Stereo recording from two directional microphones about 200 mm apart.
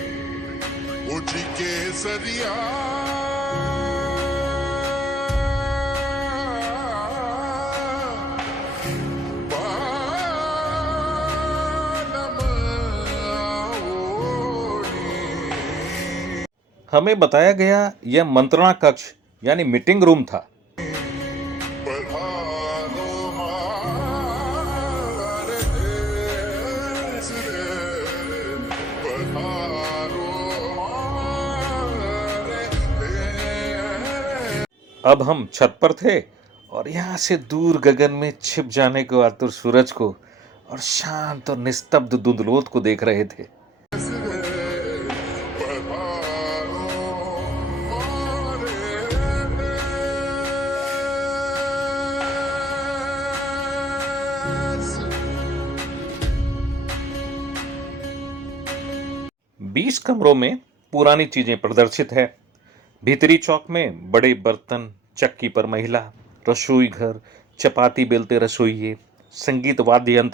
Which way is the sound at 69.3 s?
15° right (ahead or behind).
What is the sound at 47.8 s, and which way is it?
Music, centre (ahead or behind).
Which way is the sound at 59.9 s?
20° right (ahead or behind).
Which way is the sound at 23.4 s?
Centre (ahead or behind).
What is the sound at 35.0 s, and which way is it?
Speech, 15° right (ahead or behind).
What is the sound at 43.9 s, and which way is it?
Music, centre (ahead or behind).